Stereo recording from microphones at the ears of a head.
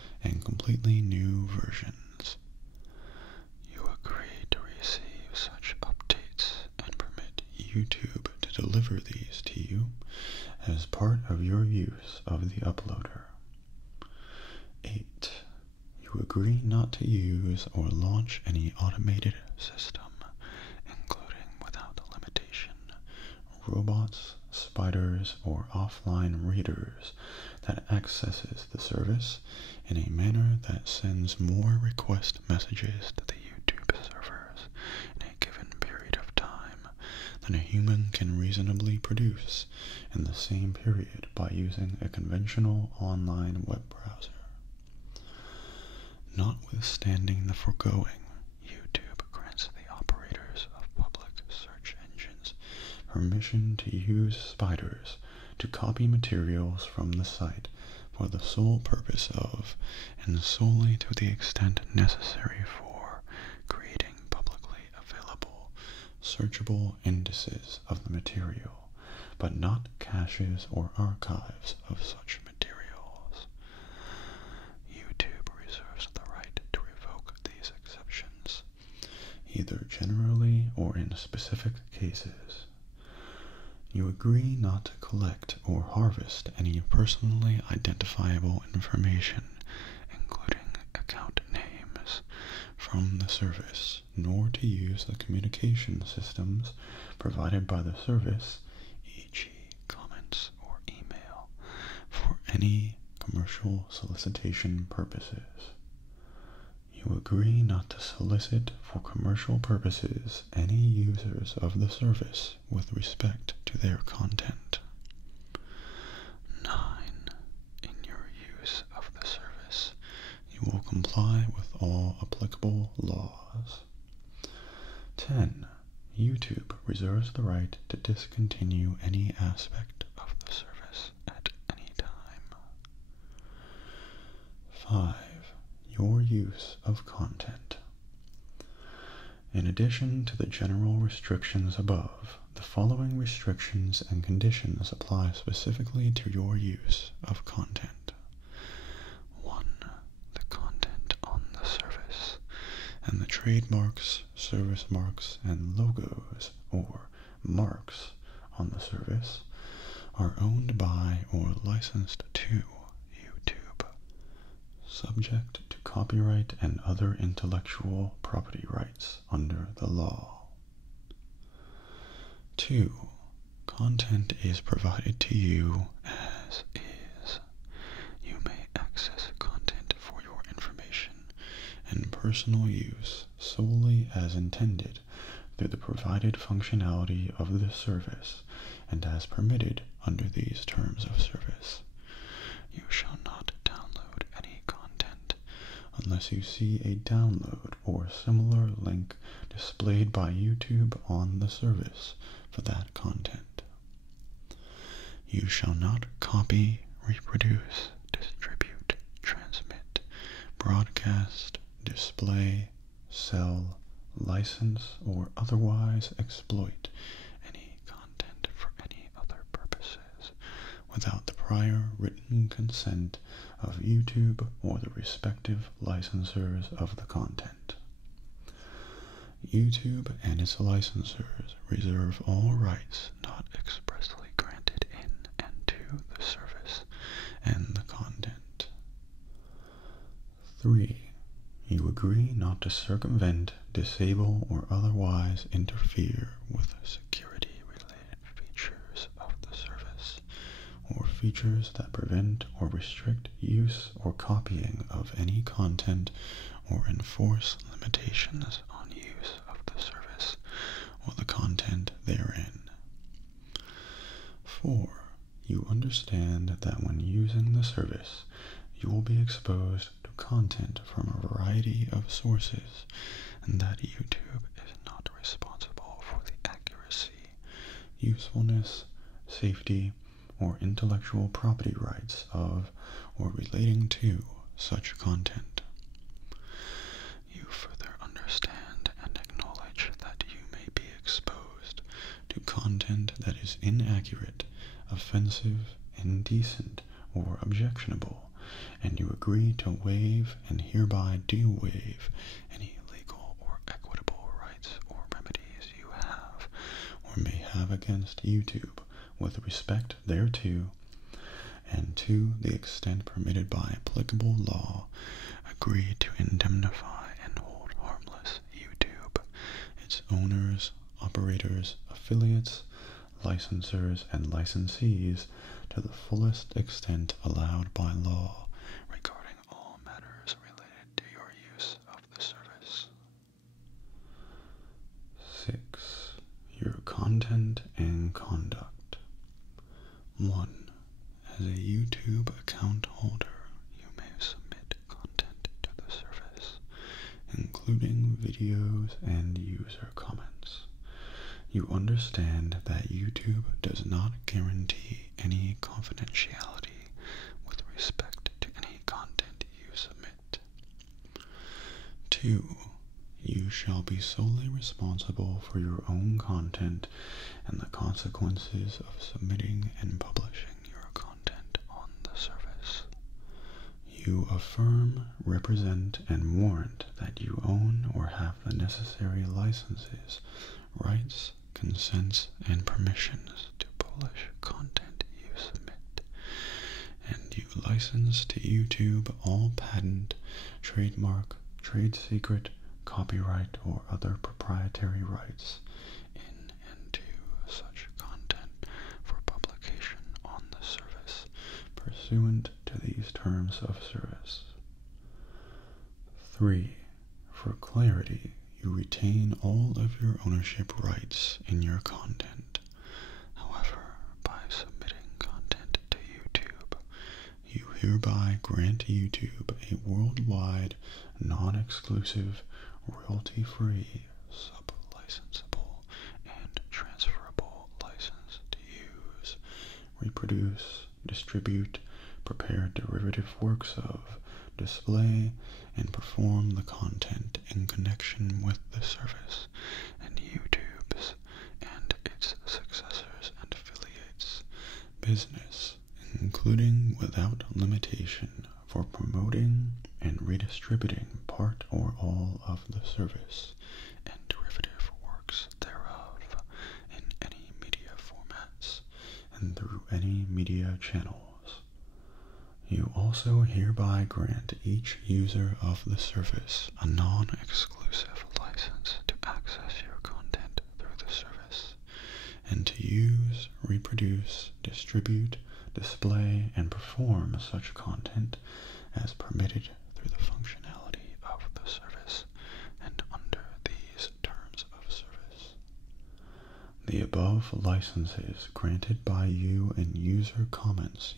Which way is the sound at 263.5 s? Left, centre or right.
Right.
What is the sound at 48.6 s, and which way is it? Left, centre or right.
Whispering, left.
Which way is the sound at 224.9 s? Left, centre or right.
Centre.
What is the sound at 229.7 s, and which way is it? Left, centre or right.
Speech, right.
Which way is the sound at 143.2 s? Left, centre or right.
Right.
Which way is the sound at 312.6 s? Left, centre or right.
Right.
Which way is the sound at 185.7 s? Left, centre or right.
Centre.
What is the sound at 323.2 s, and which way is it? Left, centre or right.
Speech, centre.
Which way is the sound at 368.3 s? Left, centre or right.
Left.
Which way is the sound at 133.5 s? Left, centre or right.
Left.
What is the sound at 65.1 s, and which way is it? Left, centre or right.
Whispering, right.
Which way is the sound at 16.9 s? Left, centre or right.
Left.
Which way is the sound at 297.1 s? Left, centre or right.
Centre.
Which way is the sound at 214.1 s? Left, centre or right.
Centre.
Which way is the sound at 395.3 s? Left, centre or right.
Left.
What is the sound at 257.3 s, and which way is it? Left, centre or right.
Whispering, right.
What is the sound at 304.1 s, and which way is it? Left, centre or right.
Whispering, left.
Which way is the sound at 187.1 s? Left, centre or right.
Centre.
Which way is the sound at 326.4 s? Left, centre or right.
Left.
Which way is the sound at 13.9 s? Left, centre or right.
Centre.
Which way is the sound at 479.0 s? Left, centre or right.
Left.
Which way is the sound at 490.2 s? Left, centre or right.
Right.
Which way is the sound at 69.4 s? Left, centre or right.
Centre.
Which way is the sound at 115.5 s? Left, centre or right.
Right.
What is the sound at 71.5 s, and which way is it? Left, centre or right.
Whispering, left.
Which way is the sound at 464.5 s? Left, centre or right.
Right.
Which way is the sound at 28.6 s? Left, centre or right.
Right.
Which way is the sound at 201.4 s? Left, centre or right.
Right.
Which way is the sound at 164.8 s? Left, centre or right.
Left.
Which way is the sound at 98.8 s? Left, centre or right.
Left.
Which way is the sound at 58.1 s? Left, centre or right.
Right.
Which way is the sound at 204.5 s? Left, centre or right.
Right.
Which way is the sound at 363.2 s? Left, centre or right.
Right.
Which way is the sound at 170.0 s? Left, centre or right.
Right.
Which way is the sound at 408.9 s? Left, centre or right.
Right.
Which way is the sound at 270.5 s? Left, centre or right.
Left.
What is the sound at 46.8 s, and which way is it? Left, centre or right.
Speech, left.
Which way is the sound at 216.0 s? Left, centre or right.
Left.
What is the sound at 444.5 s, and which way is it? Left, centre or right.
Speech, right.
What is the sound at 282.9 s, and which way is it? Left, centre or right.
Speech, right.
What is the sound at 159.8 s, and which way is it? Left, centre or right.
Speech, left.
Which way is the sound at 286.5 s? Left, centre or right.
Right.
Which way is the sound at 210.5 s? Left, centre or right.
Right.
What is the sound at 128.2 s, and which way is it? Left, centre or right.
Whispering, left.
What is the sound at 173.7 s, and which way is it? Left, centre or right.
Whispering, right.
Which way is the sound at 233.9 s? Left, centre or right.
Right.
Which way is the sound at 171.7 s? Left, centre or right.
Right.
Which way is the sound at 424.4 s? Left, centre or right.
Left.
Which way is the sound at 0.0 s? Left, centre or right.
Right.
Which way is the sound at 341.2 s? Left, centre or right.
Left.